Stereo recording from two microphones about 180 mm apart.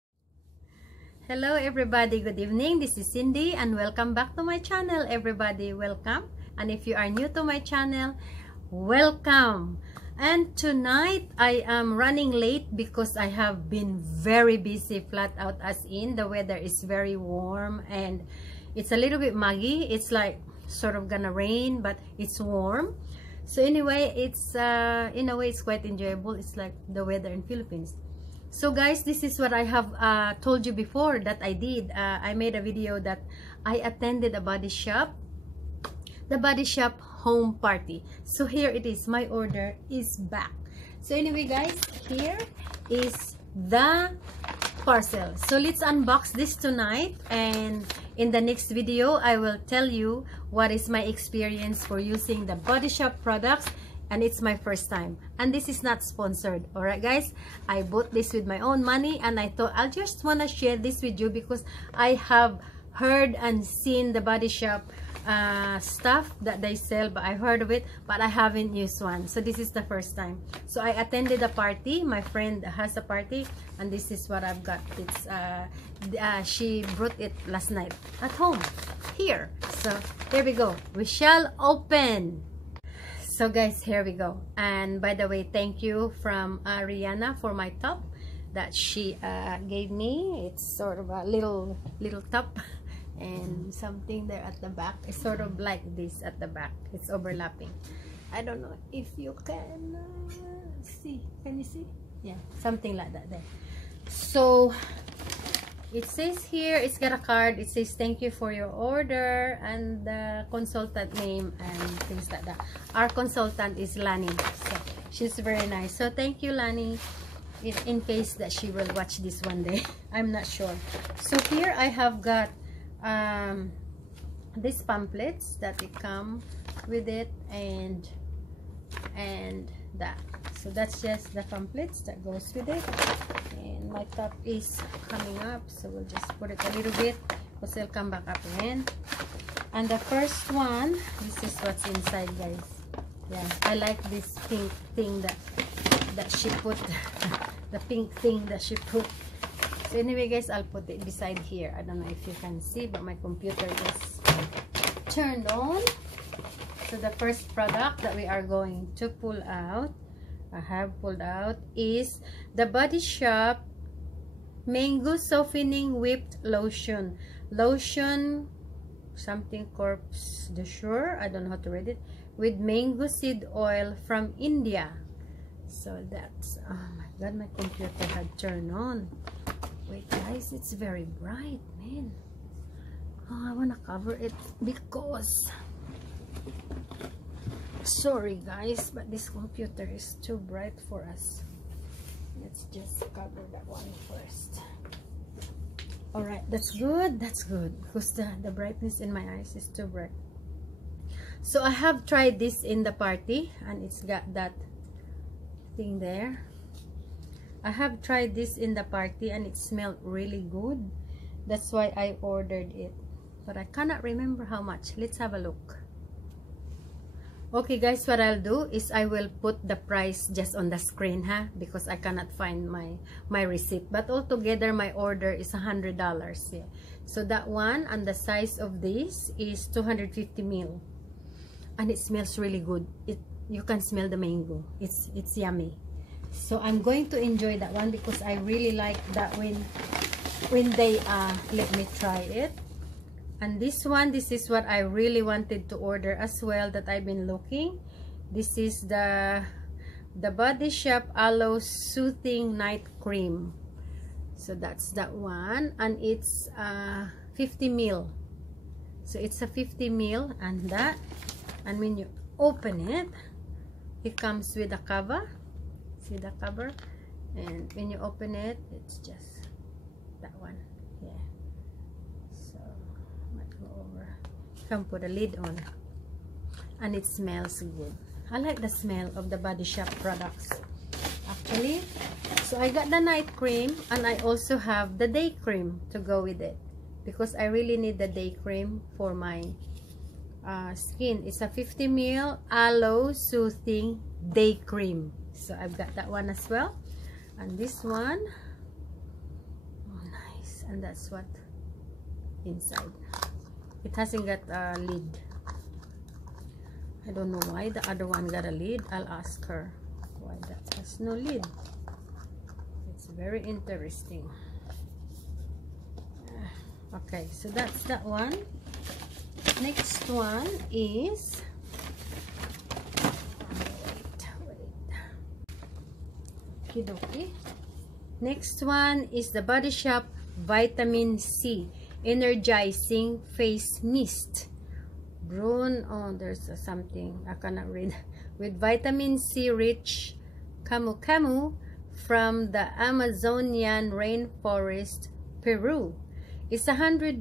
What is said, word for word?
Hello everybody, good evening. This is Cindy and welcome back to my channel. Everybody, welcome. And if you are new to my channel, welcome. And tonight I am running late because I have been very busy, flat out, as in the weather is very warm and it's a little bit muggy. It's like sort of gonna rain, but it's warm. So anyway, it's uh, in a way it's quite enjoyable. It's like the weather in Philippines. So guys, this is what I have uh, told you before that I did. Uh, I made a video that I attended a body shop, the body shop home party. So here it is. My order is back. So anyway guys, here is the parcel. So let's unbox this tonight, and in the next video I will tell you what is my experience for using the body shop products. And it's my first time, and this is not sponsored. All right guys, I bought this with my own money, and I thought I'll just want to share this with you because I have heard and seen the body shop uh, stuff that they sell, but I heard of it, but I haven't used one. So this is the first time. So I attended a party. My friend has a party, and this is what I've got. It's uh, uh, she brought it last night at home here. So there we go. We shall open. So guys, here we go. And by the way, thank you from uh, Rihanna for my top that she uh, gave me. It's sort of a little little top and something there at the back. It's sort of like this at the back. It's overlapping. I don't know if you can uh, see. Can you see? Yeah, something like that there. So it says here, it's got a card. It says thank you for your order and the consultant name and things like that. Our consultant is Lani, so she's very nice. So thank you, Lani, in, in case that she will watch this one day. I'm not sure. So here I have got um, these pamphlets that it come with it, and and that. So that's just the pamphlets that goes with it. And my top is coming up, so we'll just put it a little bit because it'll come back up again. And the first one, this is what's inside, guys. Yeah, I like this pink thing that that she put the pink thing that she put. So anyway guys, I'll put it beside here. I don't know if you can see, but my computer is turned on. So the first product that we are going to pull out, I have pulled out, is the Body Shop Mango Softening Whipped Lotion. Lotion something Corpse de Jour, I don't know how to read it, with mango seed oil from India. So that's, oh my god, my computer had turned on. Wait guys, it's very bright, man. Oh, I wanna cover it because, sorry guys, but this computer is too bright for us. Let's just cover that one first. Alright, that's good, that's good, because the, the brightness in my eyes is too bright. So I have tried this in the party, and it's got that thing there. I have tried this in the party and it smelled really good. That's why I ordered it, but I cannot remember how much. Let's have a look. Okay guys, what I'll do is I will put the price just on the screen, huh? Because I cannot find my my receipt. But altogether my order is a hundred dollars. Yeah. So that one and the size of this is two hundred fifty mil, and it smells really good. It you can smell the mango. It's it's yummy. So I'm going to enjoy that one because I really like that when when they uh let me try it. And this one, this is what I really wanted to order as well, that I've been looking. This is the the Body Shop Aloe Soothing Night Cream. So that's that one, and it's uh fifty mil. So it's a fifty mil, and that, and when you open it, it comes with a cover. See the cover? And when you open it, it's just that one. Yeah. So I might go over. You can put a lid on, and it smells good. I like the smell of the Body Shop products actually. So I got the night cream, and I also have the day cream to go with it, because I really need the day cream for my uh, skin. It's a fifty mil Aloe Soothing Day Cream. So I've got that one as well. And this one, oh nice, and that's what inside. It hasn't got a lid. I don't know why the other one got a lid. I'll ask her why that has no lid. It's very interesting. Okay, so that's that one. Next one is, okay. Next one is the Body Shop Vitamin C Energizing Face Mist. Brune, oh there's uh, something I cannot read. With vitamin C rich camu camu from the Amazonian rainforest, Peru. It's a hundred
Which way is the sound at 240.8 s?
15° right (ahead or behind).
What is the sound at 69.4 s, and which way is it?
A woman's voice, 10° right (ahead or behind).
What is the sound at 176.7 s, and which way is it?
A woman's voice, centre (ahead or behind).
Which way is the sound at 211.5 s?
5° right (ahead or behind).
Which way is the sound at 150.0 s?
5° left (ahead or behind).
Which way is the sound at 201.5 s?
5° right (ahead or behind).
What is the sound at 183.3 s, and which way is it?
Speech, 10° left (ahead or behind).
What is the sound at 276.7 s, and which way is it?
A woman's voice, 5° right (ahead or behind).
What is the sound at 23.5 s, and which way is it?
A woman's voice, 10° right (ahead or behind).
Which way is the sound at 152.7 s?
Centre (ahead or behind).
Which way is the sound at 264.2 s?
5° right (ahead or behind).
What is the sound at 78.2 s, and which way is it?
A woman's voice, 15° right (ahead or behind).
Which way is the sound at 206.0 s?
10° right (ahead or behind).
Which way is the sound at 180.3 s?
10° right (ahead or behind).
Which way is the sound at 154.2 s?
35° left (ahead or behind).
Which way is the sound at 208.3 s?
5° right (ahead or behind).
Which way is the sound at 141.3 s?
5° right (ahead or behind).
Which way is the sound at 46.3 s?
10° right (ahead or behind).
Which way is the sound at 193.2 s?
35° left (ahead or behind).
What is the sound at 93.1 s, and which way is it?
A woman's voice, 10° right (ahead or behind).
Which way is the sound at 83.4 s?
10° right (ahead or behind).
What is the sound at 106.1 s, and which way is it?
A woman's voice, centre (ahead or behind).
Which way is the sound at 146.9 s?
5° right (ahead or behind).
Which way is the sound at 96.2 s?
5° right (ahead or behind).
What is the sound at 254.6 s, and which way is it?
A woman's voice, 15° right (ahead or behind).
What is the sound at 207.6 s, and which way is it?
A woman's voice, 10° right (ahead or behind).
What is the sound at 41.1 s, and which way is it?
A woman's voice, 20° right (ahead or behind).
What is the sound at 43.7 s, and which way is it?
A woman's voice, 10° right (ahead or behind).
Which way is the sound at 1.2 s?
5° right (ahead or behind).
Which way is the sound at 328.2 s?
5° right (ahead or behind).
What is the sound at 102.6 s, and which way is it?
A woman's voice, 15° right (ahead or behind).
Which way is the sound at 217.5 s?
10° right (ahead or behind).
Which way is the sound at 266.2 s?
10° right (ahead or behind).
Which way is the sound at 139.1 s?
5° right (ahead or behind).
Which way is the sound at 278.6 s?
5° right (ahead or behind).